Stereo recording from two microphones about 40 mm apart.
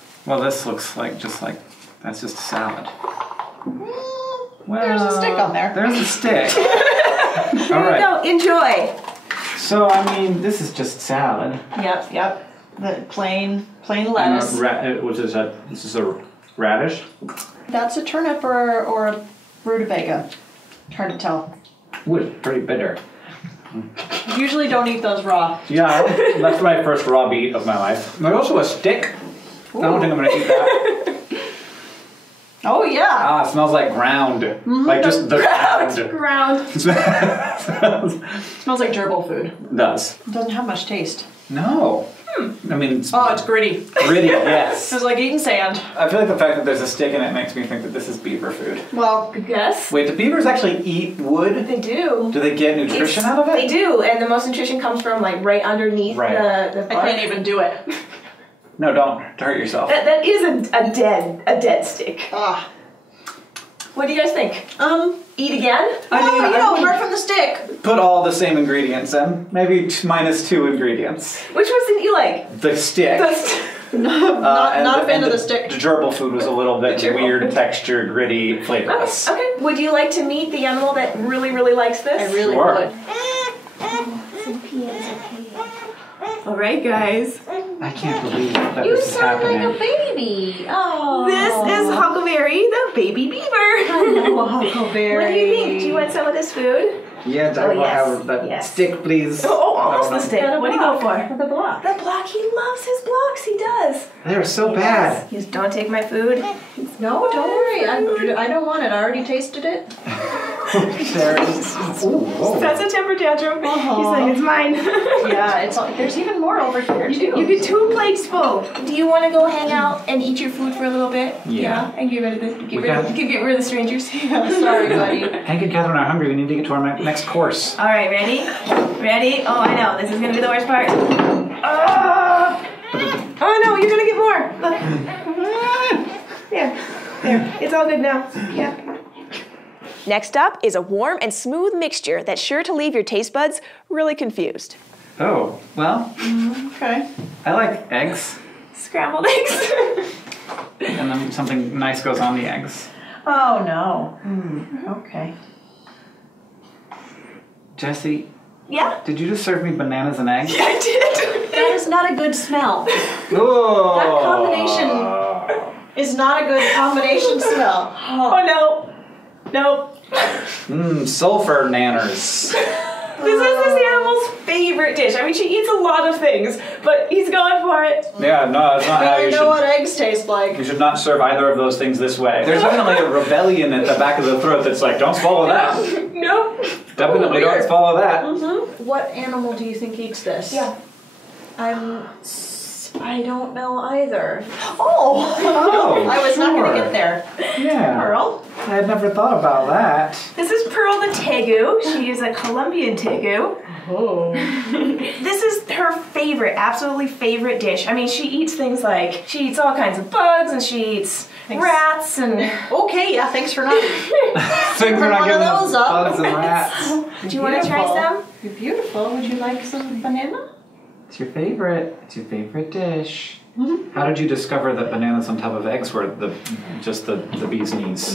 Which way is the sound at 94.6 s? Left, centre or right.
Centre.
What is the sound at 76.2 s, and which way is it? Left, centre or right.
Speech, centre.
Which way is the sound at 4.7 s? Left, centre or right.
Left.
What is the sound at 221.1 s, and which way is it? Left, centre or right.
A woman's voice, centre.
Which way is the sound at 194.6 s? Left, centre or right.
Left.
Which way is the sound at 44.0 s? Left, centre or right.
Right.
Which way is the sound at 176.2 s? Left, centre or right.
Right.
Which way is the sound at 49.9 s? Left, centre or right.
Centre.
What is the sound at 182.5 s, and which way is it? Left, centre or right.
A man's voice, centre.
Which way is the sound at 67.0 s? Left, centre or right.
Centre.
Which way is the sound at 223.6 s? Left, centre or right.
Centre.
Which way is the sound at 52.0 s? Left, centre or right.
Centre.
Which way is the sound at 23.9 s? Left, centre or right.
Centre.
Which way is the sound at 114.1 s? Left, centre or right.
Centre.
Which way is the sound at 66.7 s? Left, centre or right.
Centre.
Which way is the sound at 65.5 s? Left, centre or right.
Centre.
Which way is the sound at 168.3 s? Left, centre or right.
Right.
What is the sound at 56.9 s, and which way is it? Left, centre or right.
Speech, centre.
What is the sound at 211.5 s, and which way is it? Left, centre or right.
A woman's voice, centre.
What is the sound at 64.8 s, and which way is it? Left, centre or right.
Speech, centre.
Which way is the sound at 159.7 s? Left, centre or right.
Centre.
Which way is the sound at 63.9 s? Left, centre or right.
Centre.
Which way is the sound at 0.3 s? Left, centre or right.
Centre.